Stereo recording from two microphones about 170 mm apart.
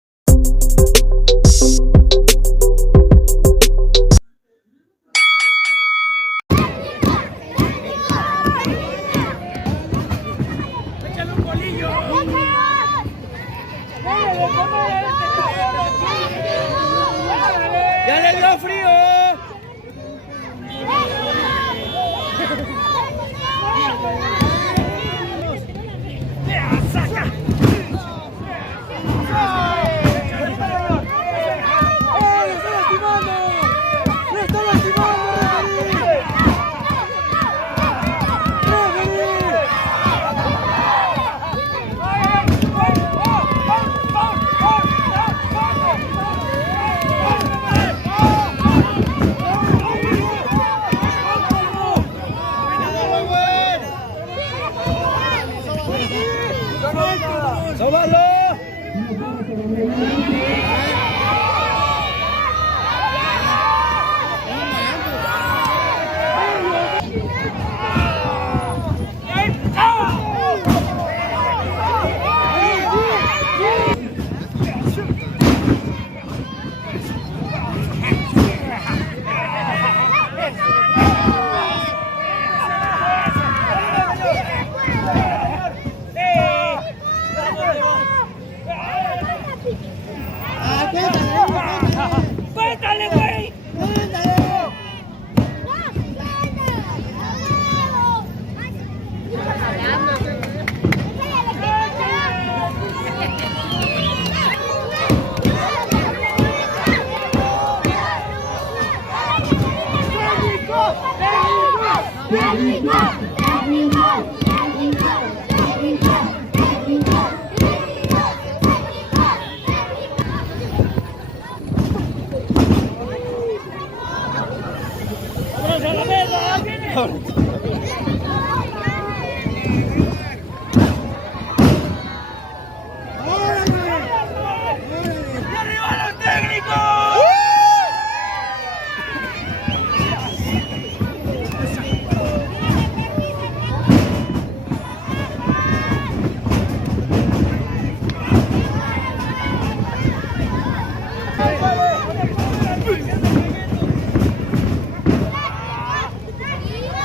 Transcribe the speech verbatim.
¡Ya le dio frío! ¡Saca! ¡Sóbalo! ¡Cuéntale, güey!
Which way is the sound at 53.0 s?
45° left (ahead or behind).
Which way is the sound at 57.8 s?
70° left (ahead or behind).